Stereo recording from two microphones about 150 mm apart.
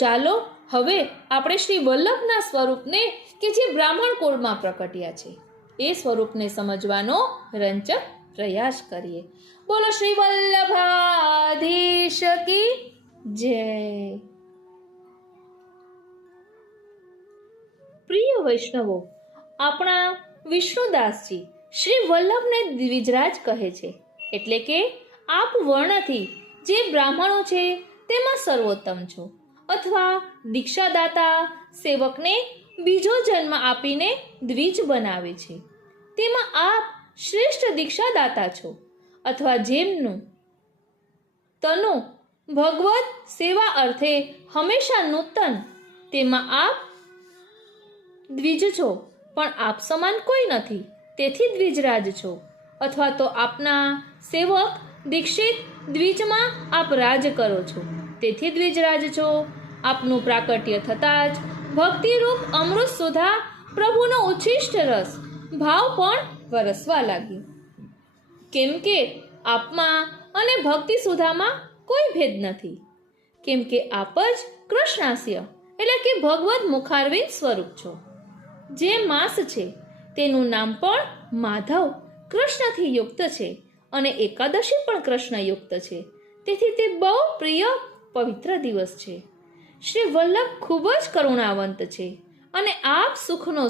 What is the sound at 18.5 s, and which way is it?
A woman's voice, 40° right (ahead or behind).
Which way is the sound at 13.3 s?
45° right (ahead or behind).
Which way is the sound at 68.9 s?
45° right (ahead or behind).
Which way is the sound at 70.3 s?
40° right (ahead or behind).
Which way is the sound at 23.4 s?
40° right (ahead or behind).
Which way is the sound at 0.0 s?
40° right (ahead or behind).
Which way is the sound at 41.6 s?
40° right (ahead or behind).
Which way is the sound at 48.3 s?
40° right (ahead or behind).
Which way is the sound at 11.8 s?
20° right (ahead or behind).